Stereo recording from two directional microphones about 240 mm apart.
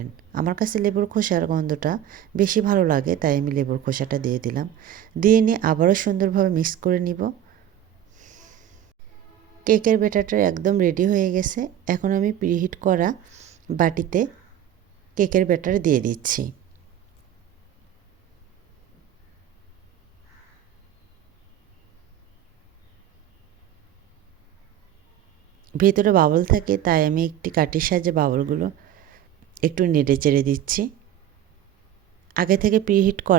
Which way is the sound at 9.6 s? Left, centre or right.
Right.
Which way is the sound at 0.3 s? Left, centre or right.
Right.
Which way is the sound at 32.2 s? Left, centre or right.
Right.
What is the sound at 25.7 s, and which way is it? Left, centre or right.
A woman's voice, right.